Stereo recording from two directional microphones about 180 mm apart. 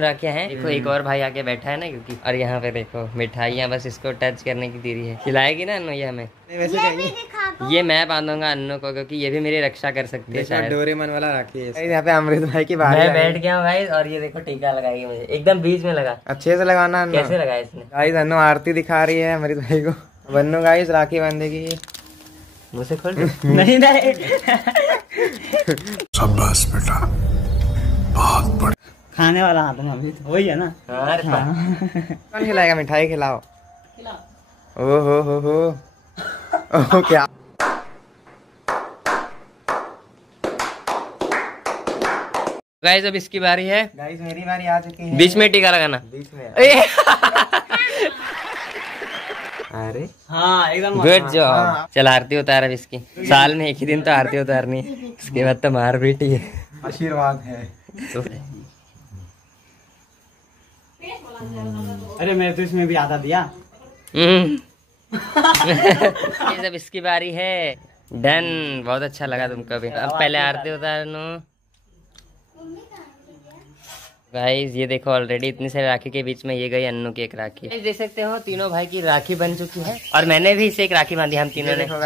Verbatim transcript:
क्या है देखो, एक और भाई आके बैठा है ना क्योंकि, और यहाँ पे देखो मिठाइयाँ बस इसको टच करने की देरी है। खिलाएगी ना अन्नू ये हमें? वैसे चाहिए ये मैं बांधूंगा अन्नू को क्योंकि ये भी मेरी रक्षा कर सकती है शायद। डोरेमोन वाला राखी है यहाँ पे अमृत भाई की बात। मैं बैठ गया भाई और ये देखो टीका लगाई मुझे एकदम बीच में लगा। अच्छे से लगाना। कैसे लगाया इसने? गाइस अन्नू आरती दिखा रही है अमृत भाई को। बन्नू गाइस राखी बांधेगी। मुझसे खोल नहीं नहीं शाबाश बेटा बहुत बड़ा। खाने वाला हाथ में अभी वही है ना। कौन खिलाएगा? मिठाई खिलाओ। खिलाओ। ओ हो हो हो ओ क्या गाइस अब इसकी बारी है। गाइस मेरी बारी आ चुकी है। बीच में टीका लगाना। बीच में अरे हाँ एकदम गुड जॉब। चल आरती उतार अब इसकी। साल में एक ही दिन तो आरती उतारनी है, उसके बाद तो मार बेटी है। आशीर्वाद है तो। अरे मैं तो इसमें भी आधा दिया। जब इसकी बारी है। डन। बहुत अच्छा लगा तुमको भी। अब पहले आरती उतारनो। गाइस ये देखो ऑलरेडी इतनी सारी राखी के बीच में ये गई अन्नू की एक राखी। देख सकते हो तीनों भाई की राखी बन चुकी है और मैंने भी इसे एक राखी बांधी हम तीनों ने।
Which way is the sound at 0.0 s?
10° left (ahead or behind).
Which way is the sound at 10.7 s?
45° right (ahead or behind).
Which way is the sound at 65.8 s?
Centre (ahead or behind).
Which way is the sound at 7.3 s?
Centre (ahead or behind).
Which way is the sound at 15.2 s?
15° right (ahead or behind).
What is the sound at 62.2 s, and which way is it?
Speech, 35° left (ahead or behind).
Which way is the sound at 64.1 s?
Centre (ahead or behind).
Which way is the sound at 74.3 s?
5° left (ahead or behind).